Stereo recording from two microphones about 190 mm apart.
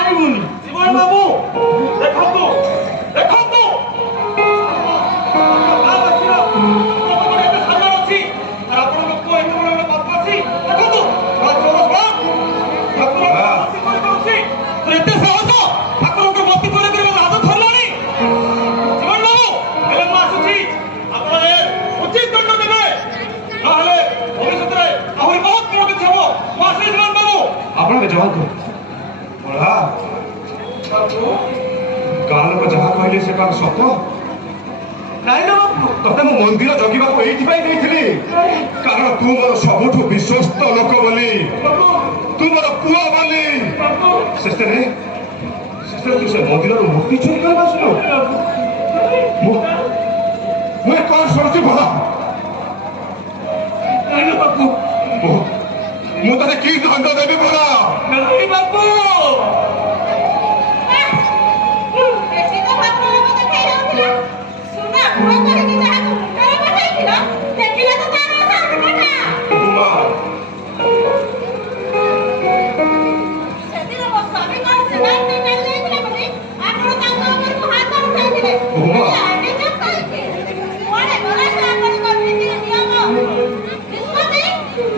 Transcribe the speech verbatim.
জীবন বাবু দেখো তো দেখো তো আপনাকে জবাব করুন গাঁ লোক যাহা কহিলে সে কাম সত ନାଇଁ ଲୋ ତତେ ମୁଁ ମନ୍ଦିର ଜଗିବାକୁ ଏଇଥିପାଇଁ ଦେଇଥିଲି କାରଣ ତୁ ମୋର ସବୁଠୁ ବିଶ୍ୱସ୍ତ ଲୋକ ବୋଲି ତୁ ମୋର ପୁଅ ବୋଲି ଶେଷରେ ଶେଷରେ ତୁ ସେ ମନ୍ଦିରରୁ ମୂର୍ତ୍ତି ଚୋରି କରିବା ଆସିଲୁ ମୁଁ ମୁଁ କଣ ଶୁଣୁଛି ଭଲ ବାପୁ ମୁଁ ତତେ କି ଦଣ୍ଡ ଦେବି ଭଲ ବାପୁ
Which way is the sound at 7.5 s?
55° left (ahead or behind).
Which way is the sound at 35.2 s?
60° left (ahead or behind).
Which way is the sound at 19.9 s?
60° left (ahead or behind).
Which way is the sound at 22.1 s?
60° left (ahead or behind).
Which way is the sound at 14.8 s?
60° left (ahead or behind).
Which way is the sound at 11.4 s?
60° left (ahead or behind).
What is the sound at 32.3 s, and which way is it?
A man's voice, 60° left (ahead or behind).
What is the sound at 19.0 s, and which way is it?
Music, 60° left (ahead or behind).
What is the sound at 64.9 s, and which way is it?
Music, 55° left (ahead or behind).